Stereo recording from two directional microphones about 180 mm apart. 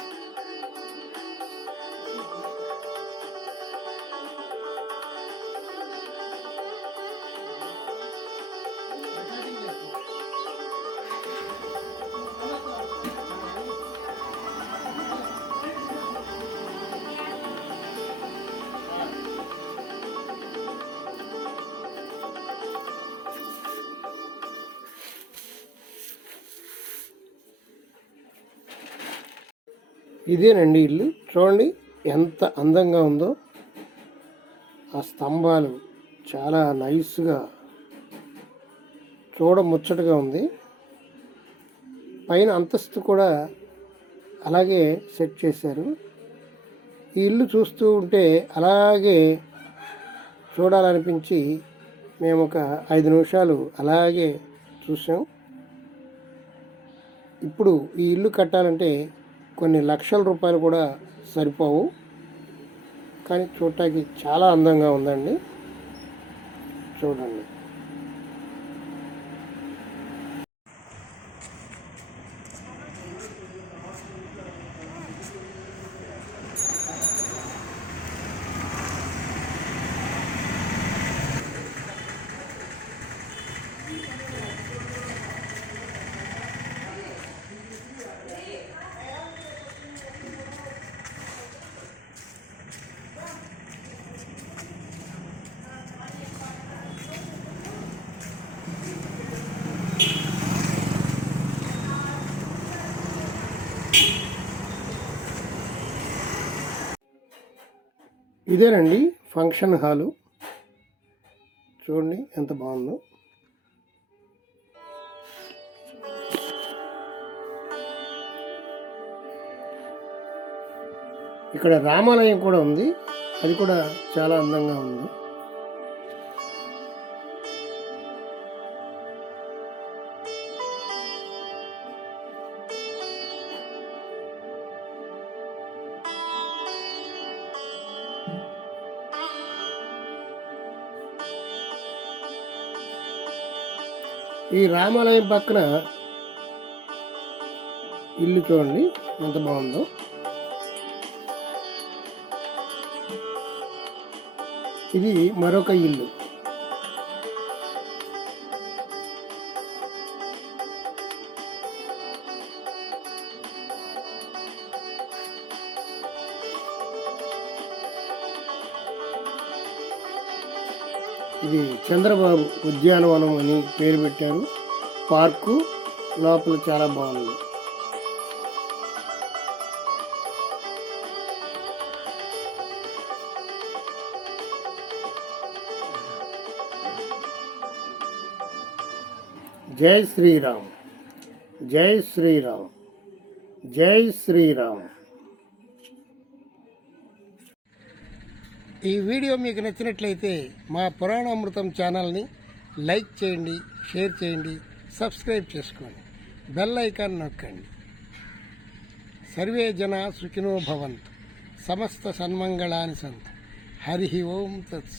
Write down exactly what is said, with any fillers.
ఇదేనండి ఇల్లు. చూడండి ఎంత అందంగా ఉందో. ఆ స్తంభాలు చాలా నైస్గా చూడ ముచ్చటగా ఉంది. పైన అంతస్తు కూడా అలాగే సెట్ చేశారు. ఈ ఇల్లు చూస్తూ ఉంటే అలాగే చూడాలనిపించి మేము ఒక ఐదు నిమిషాలు అలాగే చూసాం. ఇప్పుడు ఈ ఇల్లు కట్టాలంటే కొన్ని లక్షల రూపాయలు కూడా సరిపోవు, కానీ చూడటానికి చాలా అందంగా ఉందండి. చూడండి. ఇదేనండి ఫంక్షన్ హాలు. చూడండి ఎంత బాగుందో. ఇక్కడ రామాలయం కూడా ఉంది, అది కూడా చాలా అందంగా ఉంది. ఈ రామాలయం పక్కన ఇల్లు చూడండి ఎంత బాగుందో. ఇది మరొక ఇల్లు. ఇది చంద్రబాబు ఉద్యానవనం అని పేరు పెట్టారు. పార్కు లోపల చాలా బాగుంది. జై శ్రీరామ్, జై శ్రీరామ్, జై శ్రీరామ్. ఈ వీడియో మీకు నచ్చినట్లయితే మా పురాణామృతం ఛానల్ని లైక్ చేయండి, షేర్ చేయండి, సబ్స్క్రైబ్ చేసుకోండి, బెల్ ఐకాన్ నొక్కండి. సర్వే జనా సుఖినో భవంతు, సమస్త సన్మంగళాని సంతు. హరి ఓం తత్సత్.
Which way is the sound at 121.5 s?
20° right (ahead or behind).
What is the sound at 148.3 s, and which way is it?
Speech, 25° right (ahead or behind).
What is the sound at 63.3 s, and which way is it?
Speech, 20° right (ahead or behind).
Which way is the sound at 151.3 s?
30° right (ahead or behind).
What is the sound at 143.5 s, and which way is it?
Music, 30° right (ahead or behind).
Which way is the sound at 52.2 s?
15° right (ahead or behind).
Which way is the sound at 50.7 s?
15° right (ahead or behind).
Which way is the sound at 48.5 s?
15° right (ahead or behind).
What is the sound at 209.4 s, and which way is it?
Speech, 5° right (ahead or behind).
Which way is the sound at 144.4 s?
25° right (ahead or behind).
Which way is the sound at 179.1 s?
30° right (ahead or behind).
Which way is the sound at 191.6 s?
20° right (ahead or behind).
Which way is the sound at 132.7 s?
30° right (ahead or behind).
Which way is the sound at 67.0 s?
15° right (ahead or behind).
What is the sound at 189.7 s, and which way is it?
Speech, 20° right (ahead or behind).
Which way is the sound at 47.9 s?
25° right (ahead or behind).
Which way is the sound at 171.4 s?
30° right (ahead or behind).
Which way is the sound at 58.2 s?
15° right (ahead or behind).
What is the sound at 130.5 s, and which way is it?
Sitar, 30° right (ahead or behind).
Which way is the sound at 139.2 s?
30° right (ahead or behind).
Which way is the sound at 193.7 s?
20° right (ahead or behind).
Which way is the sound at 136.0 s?
30° right (ahead or behind).